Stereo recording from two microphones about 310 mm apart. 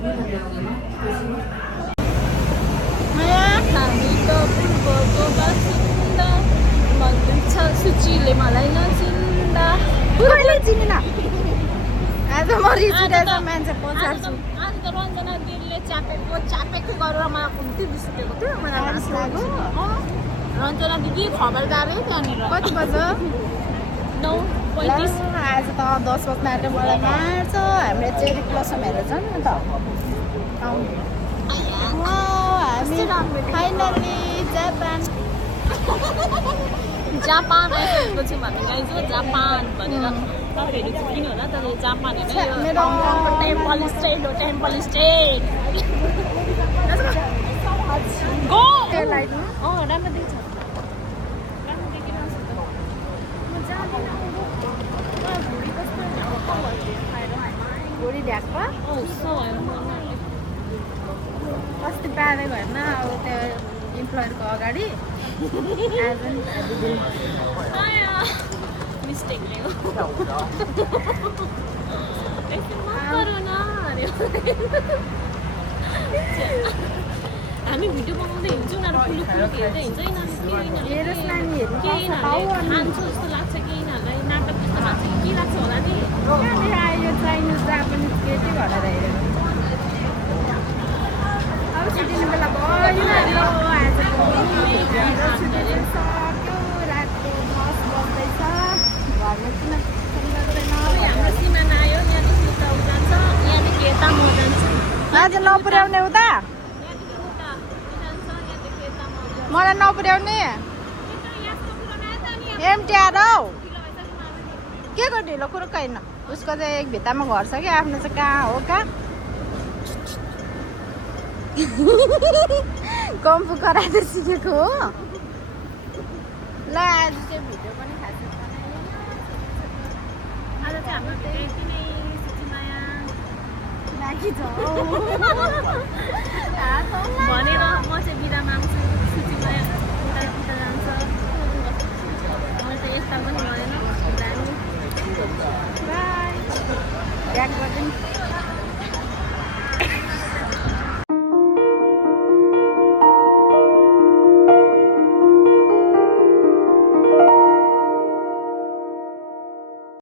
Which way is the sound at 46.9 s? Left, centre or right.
Centre.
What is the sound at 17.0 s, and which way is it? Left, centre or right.
Speech, centre.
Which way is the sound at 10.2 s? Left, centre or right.
Centre.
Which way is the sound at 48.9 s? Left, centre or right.
Centre.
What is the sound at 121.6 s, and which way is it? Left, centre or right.
Speech, centre.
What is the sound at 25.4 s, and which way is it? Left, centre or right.
Speech, centre.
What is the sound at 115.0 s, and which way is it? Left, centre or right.
Speech, centre.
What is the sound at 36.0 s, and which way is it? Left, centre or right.
Speech, centre.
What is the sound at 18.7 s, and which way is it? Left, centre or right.
Speech, centre.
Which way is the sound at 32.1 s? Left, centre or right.
Centre.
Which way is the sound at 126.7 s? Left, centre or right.
Centre.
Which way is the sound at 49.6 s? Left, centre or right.
Left.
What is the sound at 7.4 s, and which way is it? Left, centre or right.
Music, centre.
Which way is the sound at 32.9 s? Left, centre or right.
Centre.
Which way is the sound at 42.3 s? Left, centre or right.
Centre.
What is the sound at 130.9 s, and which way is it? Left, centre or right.
Speech, centre.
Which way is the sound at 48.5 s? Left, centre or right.
Centre.